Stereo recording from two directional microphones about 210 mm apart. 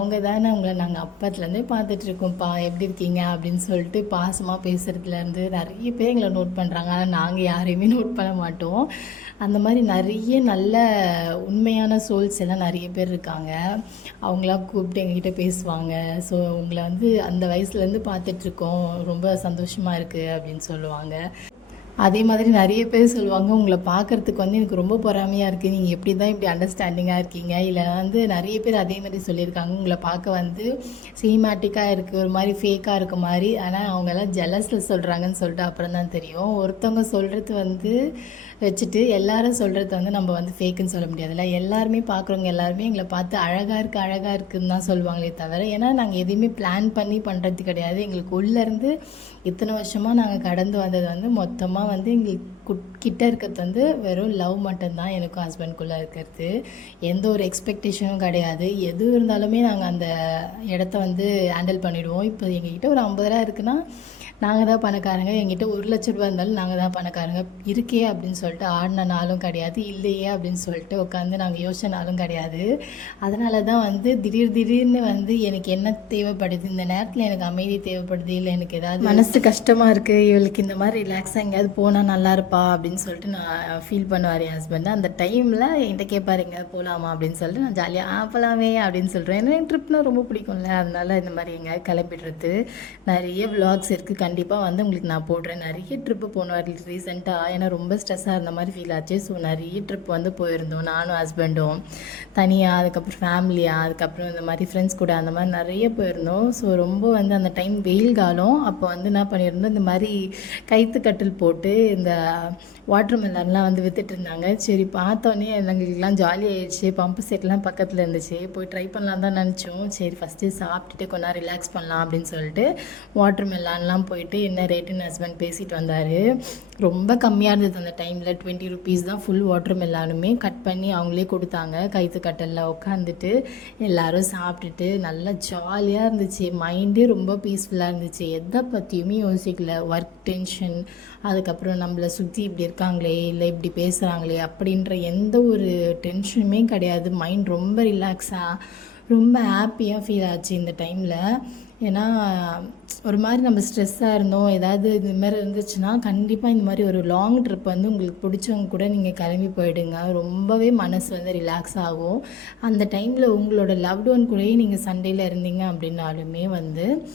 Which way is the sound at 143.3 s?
45° left (ahead or behind).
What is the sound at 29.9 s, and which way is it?
A woman's voice, 40° left (ahead or behind).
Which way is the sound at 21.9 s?
40° left (ahead or behind).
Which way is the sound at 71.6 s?
40° left (ahead or behind).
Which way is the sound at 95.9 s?
45° left (ahead or behind).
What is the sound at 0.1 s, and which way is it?
A woman's voice, 40° left (ahead or behind).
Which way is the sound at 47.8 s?
40° left (ahead or behind).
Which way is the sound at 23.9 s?
40° left (ahead or behind).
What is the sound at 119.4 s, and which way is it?
A woman's voice, 45° left (ahead or behind).